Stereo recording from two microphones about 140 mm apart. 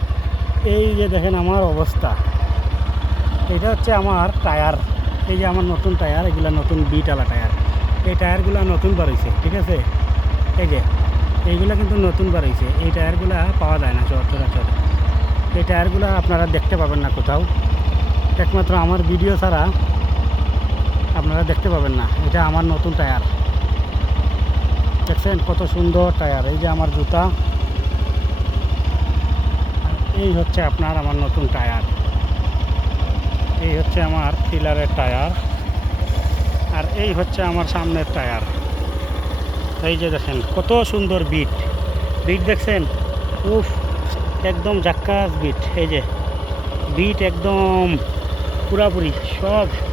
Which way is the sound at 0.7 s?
40° left (ahead or behind).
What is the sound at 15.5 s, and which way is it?
Speech, 25° left (ahead or behind).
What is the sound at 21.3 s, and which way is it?
Speech, 25° left (ahead or behind).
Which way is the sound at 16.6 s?
25° left (ahead or behind).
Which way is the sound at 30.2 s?
20° left (ahead or behind).